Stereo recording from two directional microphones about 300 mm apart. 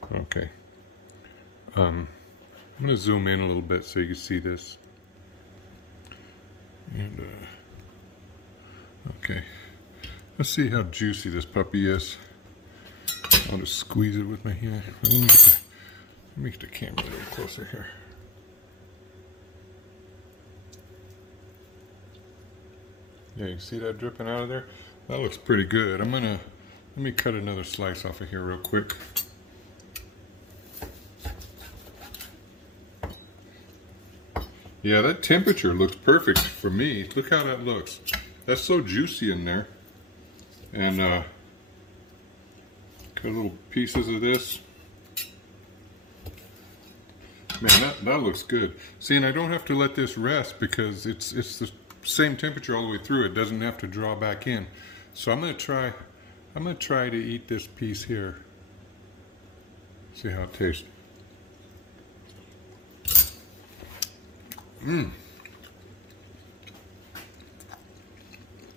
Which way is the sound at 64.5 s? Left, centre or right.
Left.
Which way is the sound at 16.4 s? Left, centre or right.
Left.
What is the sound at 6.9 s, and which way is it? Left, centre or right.
Speech, left.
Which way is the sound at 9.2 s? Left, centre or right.
Left.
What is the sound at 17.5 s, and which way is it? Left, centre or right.
Speech, centre.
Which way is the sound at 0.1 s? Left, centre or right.
Left.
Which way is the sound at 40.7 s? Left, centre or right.
Left.